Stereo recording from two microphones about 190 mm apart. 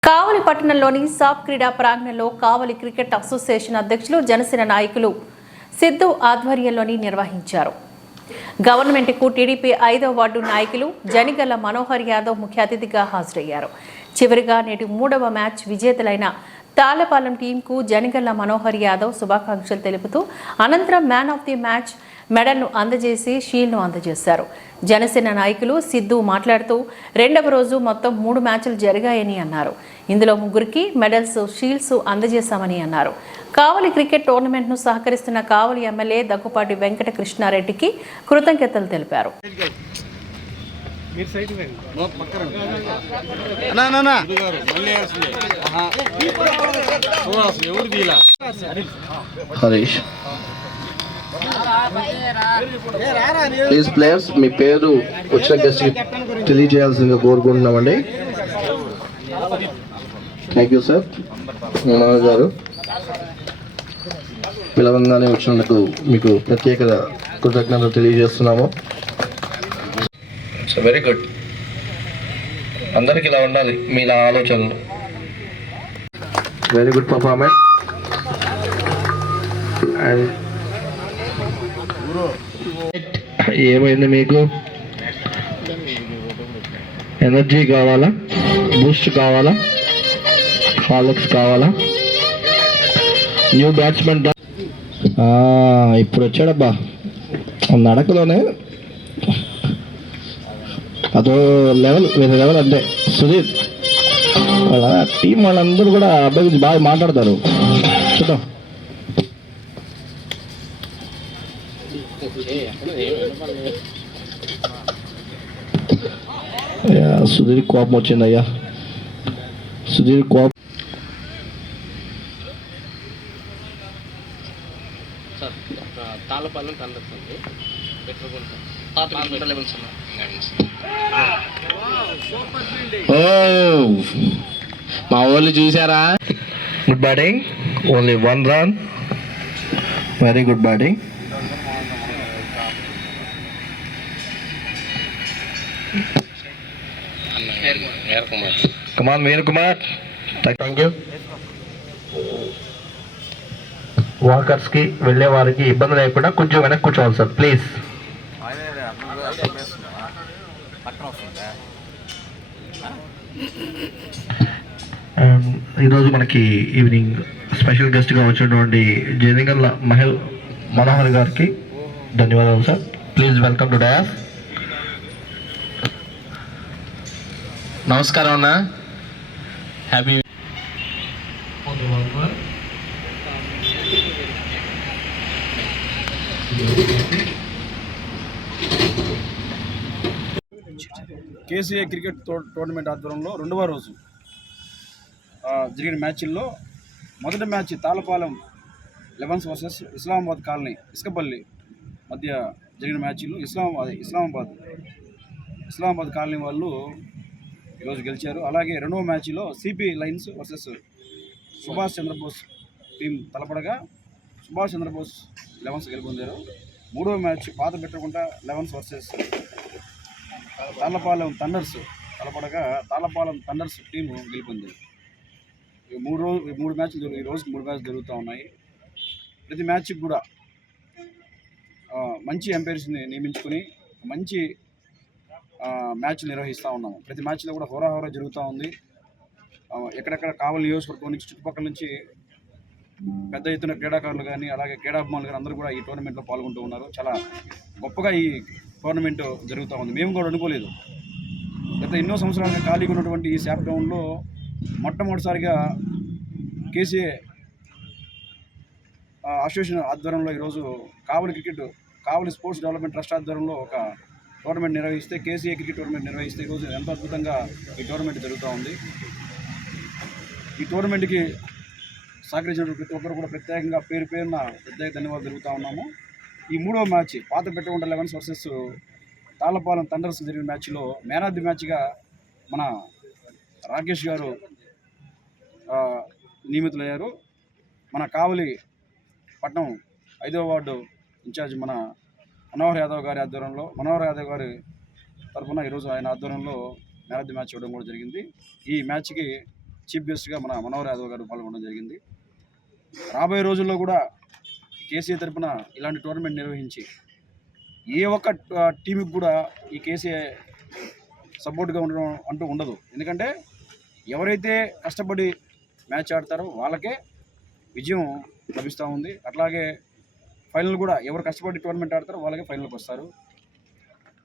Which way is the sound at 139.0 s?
55° right (ahead or behind).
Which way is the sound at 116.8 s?
25° right (ahead or behind).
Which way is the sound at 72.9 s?
65° right (ahead or behind).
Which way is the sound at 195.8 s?
Centre (ahead or behind).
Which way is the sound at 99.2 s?
35° right (ahead or behind).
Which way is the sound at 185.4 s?
30° right (ahead or behind).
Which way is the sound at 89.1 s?
50° right (ahead or behind).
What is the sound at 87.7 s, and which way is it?
Music, 55° right (ahead or behind).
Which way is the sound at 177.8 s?
20° right (ahead or behind).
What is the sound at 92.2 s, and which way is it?
Music, 45° right (ahead or behind).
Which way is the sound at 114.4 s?
30° right (ahead or behind).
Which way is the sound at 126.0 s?
40° right (ahead or behind).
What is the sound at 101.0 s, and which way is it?
Speech, 30° right (ahead or behind).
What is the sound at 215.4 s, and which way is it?
Speech, centre (ahead or behind).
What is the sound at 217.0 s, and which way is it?
Speech, 5° left (ahead or behind).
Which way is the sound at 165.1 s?
40° left (ahead or behind).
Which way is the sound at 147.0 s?
60° right (ahead or behind).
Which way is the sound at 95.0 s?
35° right (ahead or behind).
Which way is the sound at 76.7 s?
10° right (ahead or behind).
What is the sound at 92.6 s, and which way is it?
Music, 45° right (ahead or behind).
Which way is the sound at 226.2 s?
Centre (ahead or behind).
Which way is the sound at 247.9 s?
Centre (ahead or behind).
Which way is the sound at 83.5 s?
55° right (ahead or behind).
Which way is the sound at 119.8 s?
30° right (ahead or behind).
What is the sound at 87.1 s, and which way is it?
A man's voice, 50° right (ahead or behind).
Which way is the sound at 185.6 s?
45° right (ahead or behind).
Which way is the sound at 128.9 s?
40° right (ahead or behind).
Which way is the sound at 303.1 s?
Centre (ahead or behind).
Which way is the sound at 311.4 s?
Centre (ahead or behind).